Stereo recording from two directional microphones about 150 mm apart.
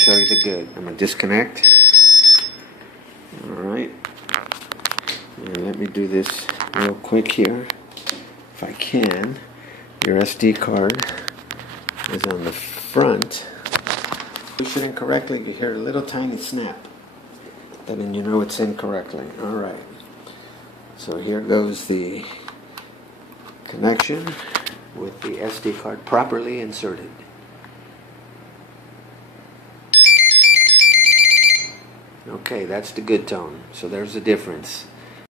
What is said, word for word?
Show you the good. I'm gonna disconnect. All right. And let me do this real quick here, if I can. Your S D card is on the front. Push it incorrectly, you hear a little tiny snap. Then you know it's incorrectly. All right. So here goes the connection with the S D card properly inserted. Okay, that's the good tone. So there's the difference.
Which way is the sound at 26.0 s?
10° right (ahead or behind).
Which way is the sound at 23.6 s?
25° left (ahead or behind).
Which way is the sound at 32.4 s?
5° right (ahead or behind).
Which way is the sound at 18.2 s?
25° left (ahead or behind).